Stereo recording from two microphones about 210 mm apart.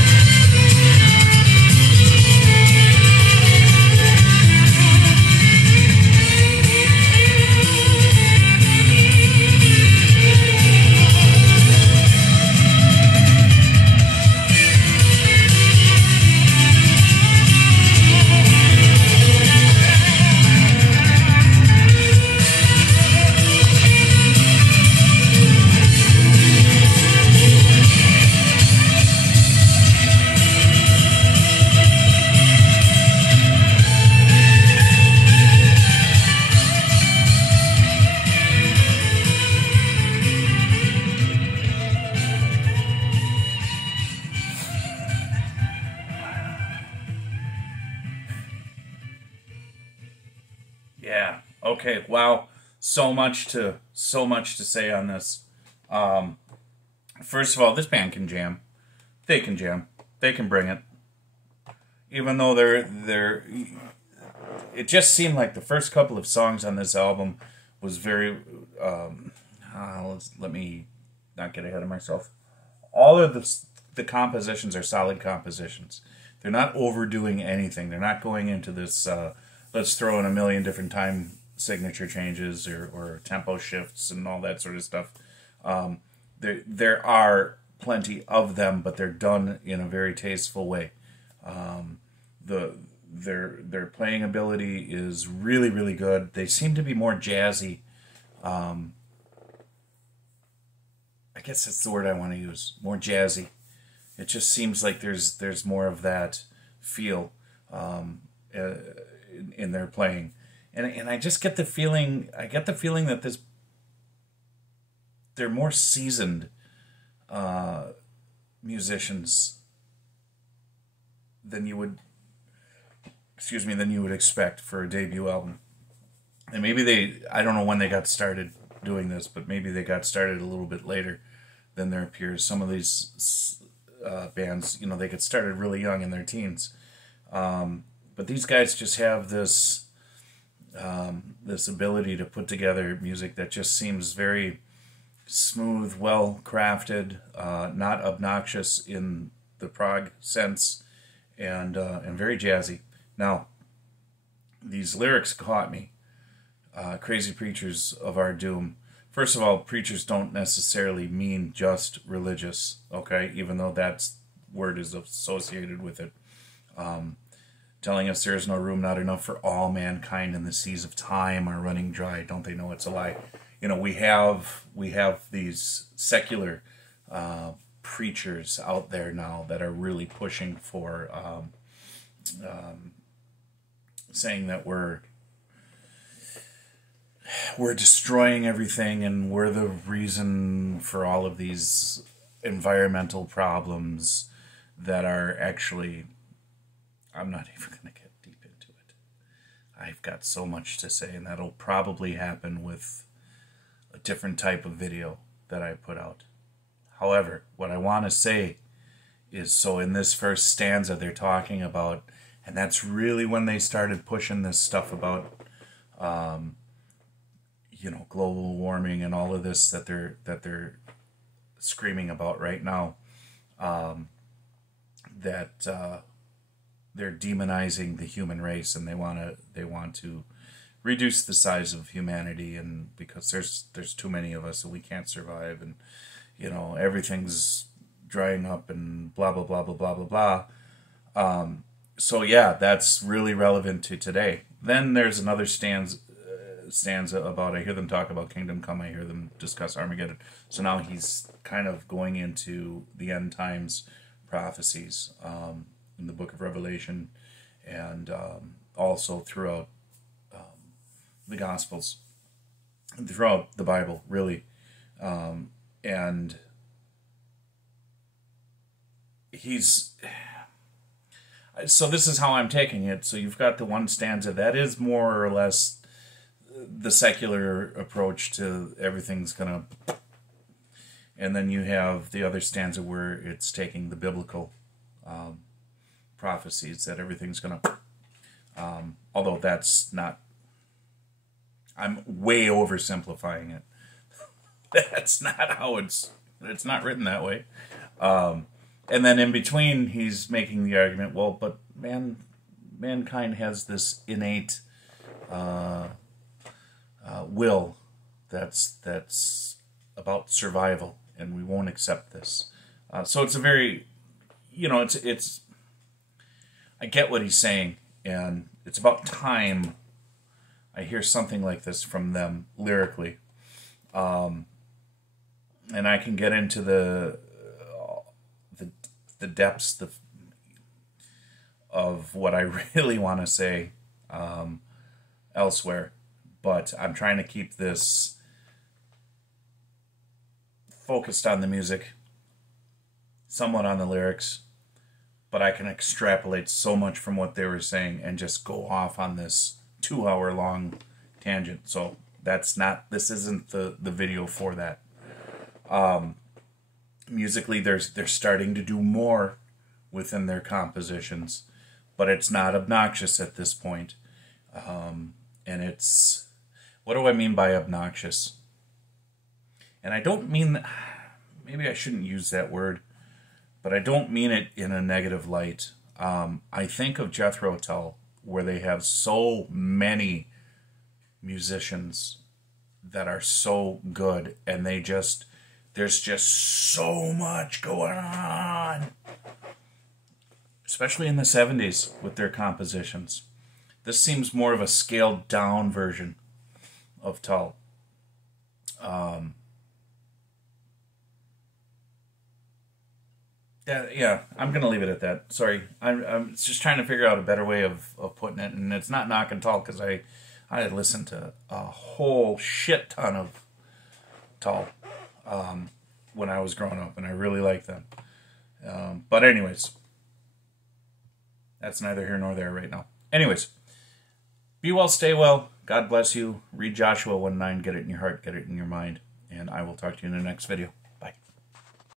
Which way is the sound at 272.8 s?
Centre (ahead or behind).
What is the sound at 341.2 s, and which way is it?
Speech, centre (ahead or behind).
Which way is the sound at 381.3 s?
Centre (ahead or behind).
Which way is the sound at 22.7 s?
35° left (ahead or behind).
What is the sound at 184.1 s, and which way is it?
Speech, centre (ahead or behind).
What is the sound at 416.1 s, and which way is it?
Speech, centre (ahead or behind).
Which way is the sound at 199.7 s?
Centre (ahead or behind).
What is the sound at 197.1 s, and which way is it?
Speech, centre (ahead or behind).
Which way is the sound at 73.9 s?
Centre (ahead or behind).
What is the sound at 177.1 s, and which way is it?
Speech, centre (ahead or behind).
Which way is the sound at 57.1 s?
Centre (ahead or behind).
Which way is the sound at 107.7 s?
Centre (ahead or behind).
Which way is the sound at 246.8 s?
Centre (ahead or behind).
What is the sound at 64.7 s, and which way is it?
Speech, 5° left (ahead or behind).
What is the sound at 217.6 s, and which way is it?
Speech, centre (ahead or behind).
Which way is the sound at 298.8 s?
Centre (ahead or behind).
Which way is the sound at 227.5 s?
Centre (ahead or behind).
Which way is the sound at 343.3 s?
Centre (ahead or behind).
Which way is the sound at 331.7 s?
Centre (ahead or behind).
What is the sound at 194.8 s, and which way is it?
Speech, centre (ahead or behind).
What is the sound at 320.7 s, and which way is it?
Speech, centre (ahead or behind).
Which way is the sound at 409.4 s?
Centre (ahead or behind).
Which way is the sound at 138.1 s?
Centre (ahead or behind).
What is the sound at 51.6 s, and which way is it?
Speech, centre (ahead or behind).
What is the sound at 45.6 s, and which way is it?
Music, 35° left (ahead or behind).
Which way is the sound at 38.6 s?
35° left (ahead or behind).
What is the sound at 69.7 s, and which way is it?
Speech, centre (ahead or behind).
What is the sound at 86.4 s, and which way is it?
Speech, centre (ahead or behind).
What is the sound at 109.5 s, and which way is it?
Speech, centre (ahead or behind).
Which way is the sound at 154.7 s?
Centre (ahead or behind).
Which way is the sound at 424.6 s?
Centre (ahead or behind).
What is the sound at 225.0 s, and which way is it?
Speech, centre (ahead or behind).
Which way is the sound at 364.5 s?
Centre (ahead or behind).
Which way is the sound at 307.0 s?
Centre (ahead or behind).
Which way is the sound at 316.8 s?
Centre (ahead or behind).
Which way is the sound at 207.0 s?
Centre (ahead or behind).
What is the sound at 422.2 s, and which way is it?
Speech, centre (ahead or behind).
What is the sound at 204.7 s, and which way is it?
Speech, centre (ahead or behind).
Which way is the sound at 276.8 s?
Centre (ahead or behind).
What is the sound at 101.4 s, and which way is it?
Speech, centre (ahead or behind).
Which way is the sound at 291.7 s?
5° left (ahead or behind).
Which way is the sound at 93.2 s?
Centre (ahead or behind).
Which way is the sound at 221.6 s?
Centre (ahead or behind).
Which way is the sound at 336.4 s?
Centre (ahead or behind).